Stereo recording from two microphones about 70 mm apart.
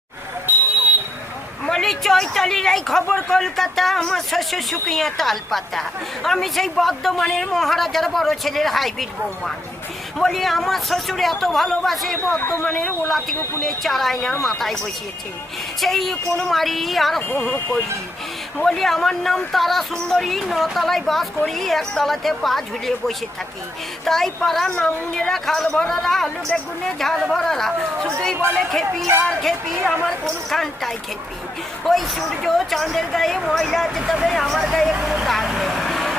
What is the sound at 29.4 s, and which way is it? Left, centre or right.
A woman's voice, centre.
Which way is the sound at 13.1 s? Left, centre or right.
Centre.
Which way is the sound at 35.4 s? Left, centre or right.
Centre.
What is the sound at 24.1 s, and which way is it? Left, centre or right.
A woman's voice, centre.